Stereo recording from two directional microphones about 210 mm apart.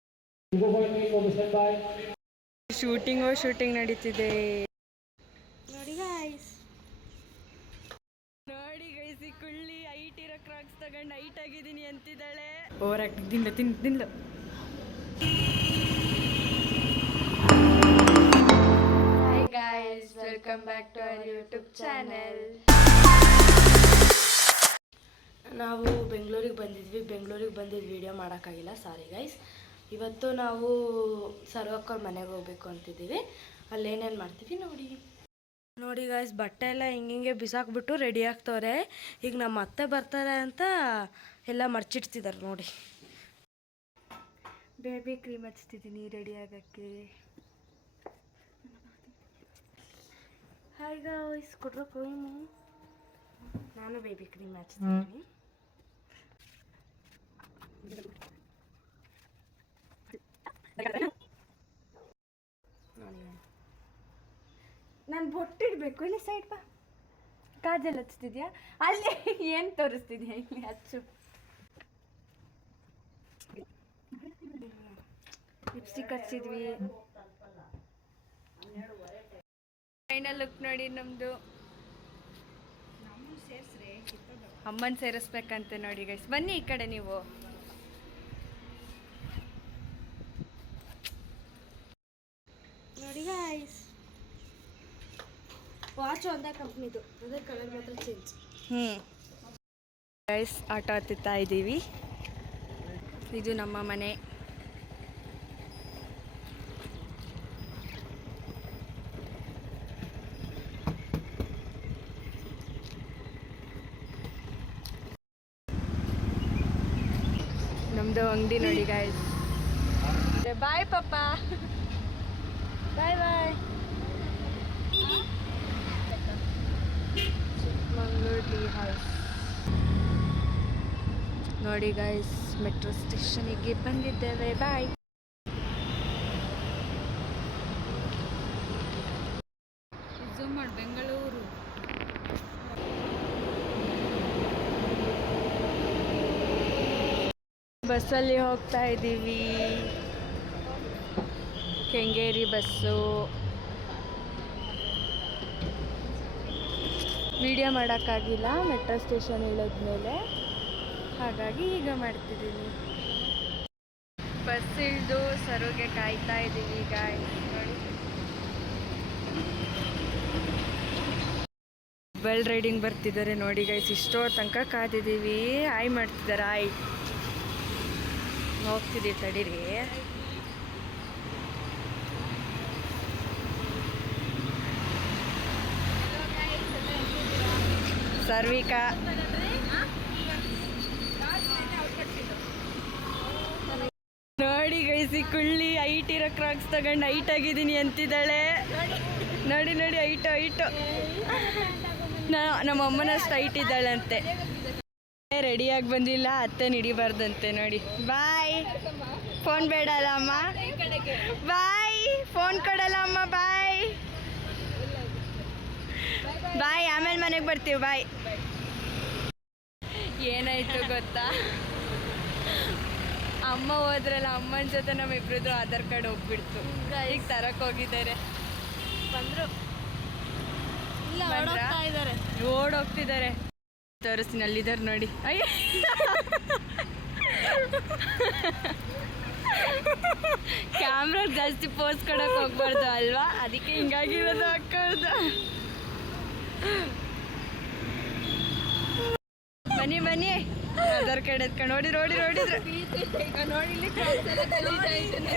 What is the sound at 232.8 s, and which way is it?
Speech, 5° left (ahead or behind).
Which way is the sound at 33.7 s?
10° right (ahead or behind).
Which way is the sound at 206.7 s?
5° left (ahead or behind).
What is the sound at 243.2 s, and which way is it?
Speech, 20° left (ahead or behind).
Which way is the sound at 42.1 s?
20° left (ahead or behind).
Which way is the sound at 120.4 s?
5° left (ahead or behind).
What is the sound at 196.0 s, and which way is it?
Speech, 10° left (ahead or behind).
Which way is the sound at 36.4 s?
30° left (ahead or behind).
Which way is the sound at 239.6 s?
Centre (ahead or behind).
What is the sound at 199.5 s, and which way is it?
Speech, 5° left (ahead or behind).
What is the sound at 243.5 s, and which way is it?
Speech, 10° left (ahead or behind).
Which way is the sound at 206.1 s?
25° left (ahead or behind).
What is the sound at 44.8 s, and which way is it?
Speech, 5° left (ahead or behind).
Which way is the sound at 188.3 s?
5° left (ahead or behind).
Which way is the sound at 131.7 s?
10° right (ahead or behind).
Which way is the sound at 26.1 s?
10° right (ahead or behind).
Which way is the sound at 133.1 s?
35° right (ahead or behind).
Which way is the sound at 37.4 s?
Centre (ahead or behind).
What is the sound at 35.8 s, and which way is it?
Speech, 20° left (ahead or behind).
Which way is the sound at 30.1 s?
15° right (ahead or behind).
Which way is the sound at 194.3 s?
10° left (ahead or behind).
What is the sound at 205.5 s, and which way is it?
Speech, 10° left (ahead or behind).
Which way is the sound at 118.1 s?
10° left (ahead or behind).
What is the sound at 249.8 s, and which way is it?
Vehicle, 5° left (ahead or behind).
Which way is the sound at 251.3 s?
10° left (ahead or behind).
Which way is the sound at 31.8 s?
10° left (ahead or behind).